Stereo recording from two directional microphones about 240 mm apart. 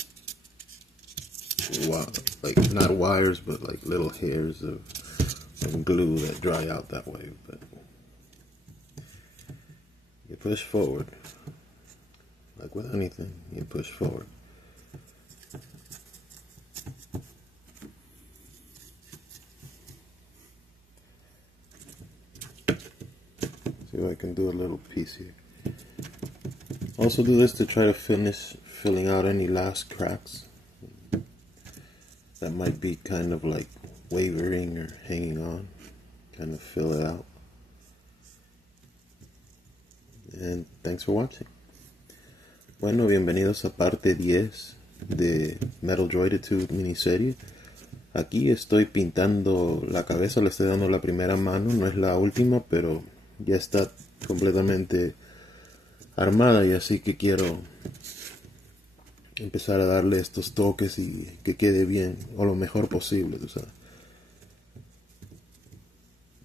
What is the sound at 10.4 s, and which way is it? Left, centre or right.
Speech, centre.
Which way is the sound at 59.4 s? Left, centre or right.
Centre.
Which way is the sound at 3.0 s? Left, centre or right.
Centre.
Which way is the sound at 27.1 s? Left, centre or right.
Centre.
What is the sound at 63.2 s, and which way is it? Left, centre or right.
Speech, left.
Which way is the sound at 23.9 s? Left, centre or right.
Centre.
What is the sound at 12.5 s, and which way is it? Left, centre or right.
Speech, centre.